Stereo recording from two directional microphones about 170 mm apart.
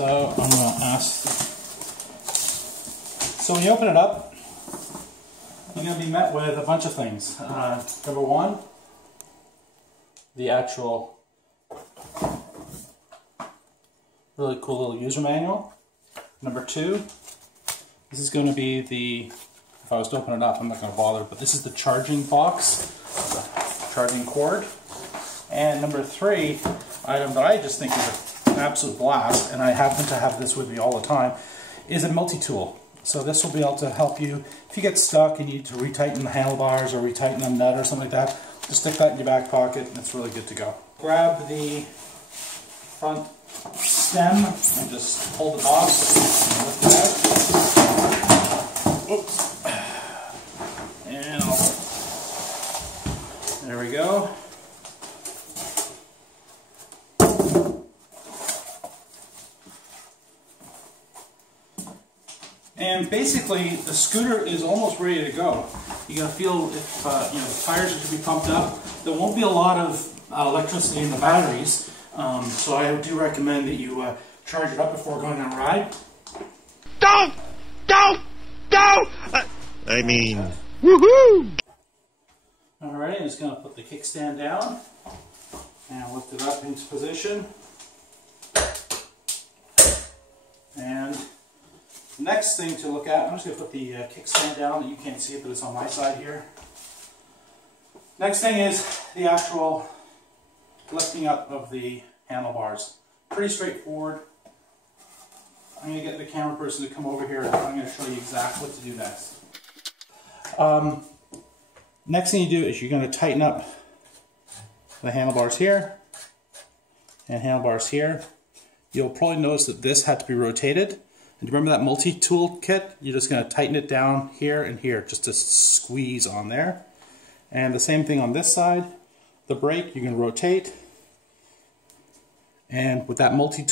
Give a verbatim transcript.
So I'm going to ask, so when you open it up, you're going to be met with a bunch of things. Uh, number one, the actual really cool little user manual. Number two, this is going to be the, if I was to open it up, I'm not going to bother, but this is the charging box, the charging cord. And number three, item that I just think is an absolute blast, and I happen to have this with me all the time, is a multi-tool. So this will be able to help you, if you get stuck and you need to retighten the handlebars or retighten a nut or something like that, just stick that in your back pocket and it's really good to go. Grab the front stem and just pull the box and lift it out. Oops. And I'll, there we go. And basically, the scooter is almost ready to go. You gotta feel if uh, you know the tires are to be pumped up. There won't be a lot of uh, electricity in the batteries, um, so I do recommend that you uh, charge it up before going on a ride. Don't, don't, don't. Uh, I mean, woohoo! Alright, I'm just gonna put the kickstand down and lift it up into position, and. Next thing to look at, I'm just going to put the uh, kickstand down. You can't see it, but it's on my side here. Next thing is the actual lifting up of the handlebars. Pretty straightforward. I'm going to get the camera person to come over here and I'm going to show you exactly what to do next. Um, next thing you do is you're going to tighten up the handlebars here and handlebars here. You'll probably notice that this had to be rotated. And remember that multi-tool kit? You're just going to tighten it down here and here just to squeeze on there. And the same thing on this side. The brake, you can rotate. And with that multi-tool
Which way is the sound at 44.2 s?
5° left (ahead or behind).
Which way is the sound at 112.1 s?
45° left (ahead or behind).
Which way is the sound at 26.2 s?
10° right (ahead or behind).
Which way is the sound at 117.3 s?
50° left (ahead or behind).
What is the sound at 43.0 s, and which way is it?
Speech, 5° left (ahead or behind).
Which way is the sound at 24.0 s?
20° left (ahead or behind).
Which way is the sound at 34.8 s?
20° left (ahead or behind).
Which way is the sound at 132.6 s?
60° left (ahead or behind).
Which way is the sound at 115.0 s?
50° left (ahead or behind).